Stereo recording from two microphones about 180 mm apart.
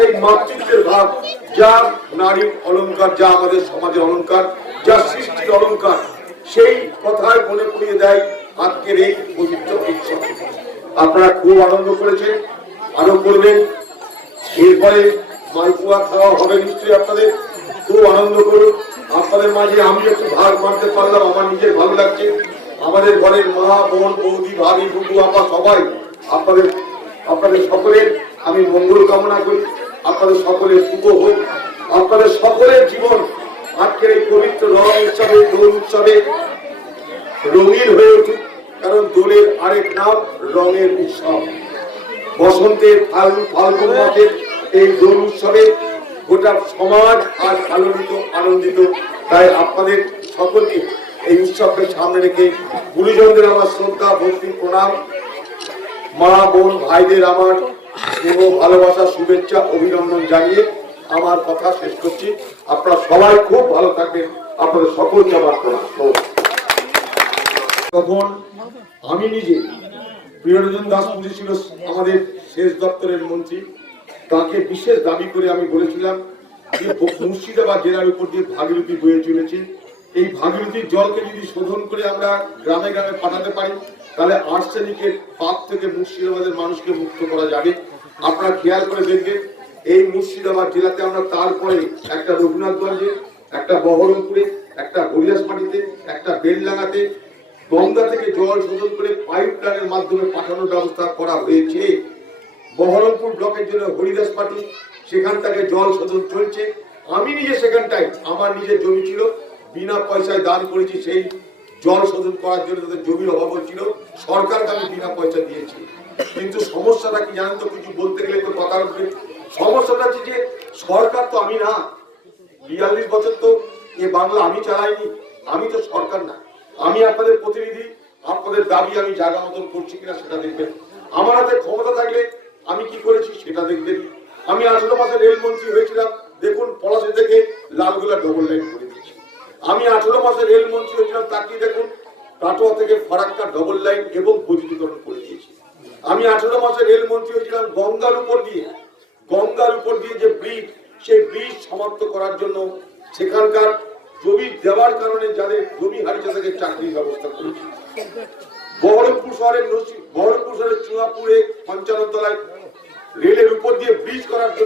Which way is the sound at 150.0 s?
Centre (ahead or behind).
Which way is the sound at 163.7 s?
Centre (ahead or behind).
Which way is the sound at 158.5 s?
65° left (ahead or behind).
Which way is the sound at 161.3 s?
5° right (ahead or behind).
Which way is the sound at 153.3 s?
Centre (ahead or behind).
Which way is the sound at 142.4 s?
Centre (ahead or behind).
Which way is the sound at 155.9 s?
5° right (ahead or behind).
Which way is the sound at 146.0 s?
Centre (ahead or behind).